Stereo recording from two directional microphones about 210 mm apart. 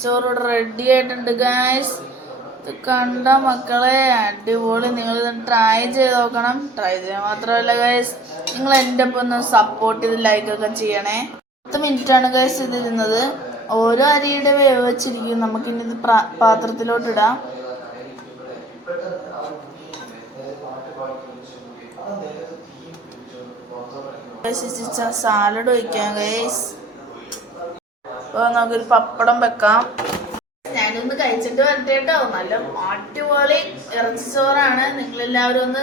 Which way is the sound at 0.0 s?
10° right (ahead or behind).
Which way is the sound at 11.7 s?
15° left (ahead or behind).